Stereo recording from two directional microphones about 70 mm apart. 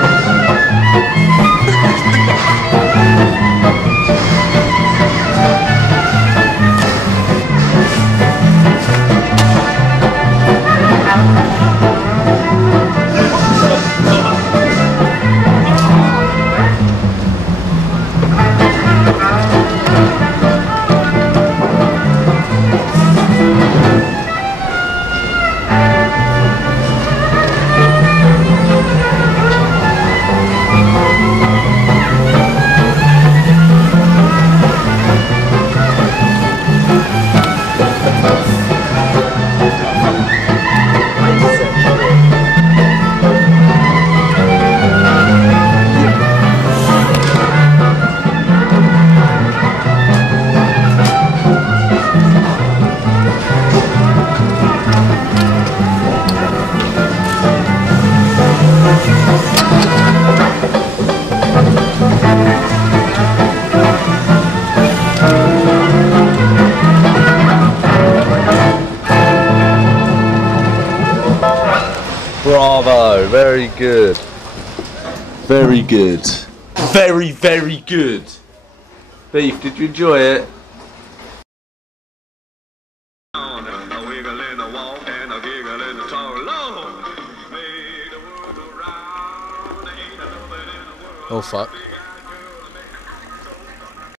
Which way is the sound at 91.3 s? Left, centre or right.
Centre.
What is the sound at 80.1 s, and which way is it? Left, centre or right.
A man's voice, centre.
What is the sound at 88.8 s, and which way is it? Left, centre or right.
Moo, centre.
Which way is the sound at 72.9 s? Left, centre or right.
Centre.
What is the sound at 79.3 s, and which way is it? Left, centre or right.
Speech, centre.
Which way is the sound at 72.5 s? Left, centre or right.
Centre.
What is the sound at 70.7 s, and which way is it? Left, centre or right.
Music, centre.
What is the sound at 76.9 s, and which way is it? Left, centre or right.
Speech, centre.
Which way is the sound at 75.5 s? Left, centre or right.
Right.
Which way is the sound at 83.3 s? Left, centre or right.
Centre.